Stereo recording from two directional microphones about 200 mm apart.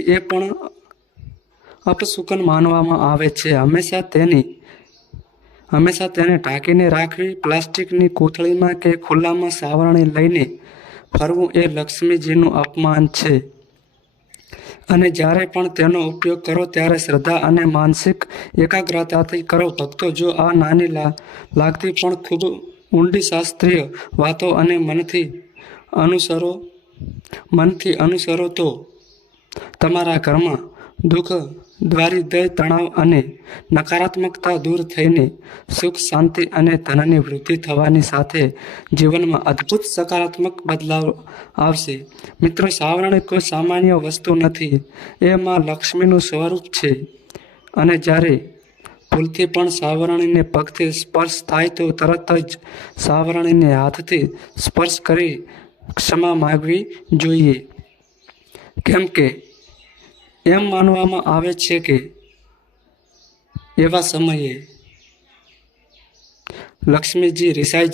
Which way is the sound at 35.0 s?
55° left (ahead or behind).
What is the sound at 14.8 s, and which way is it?
Speech, 55° left (ahead or behind).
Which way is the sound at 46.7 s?
55° left (ahead or behind).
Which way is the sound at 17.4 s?
50° left (ahead or behind).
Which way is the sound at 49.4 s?
Centre (ahead or behind).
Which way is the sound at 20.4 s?
50° left (ahead or behind).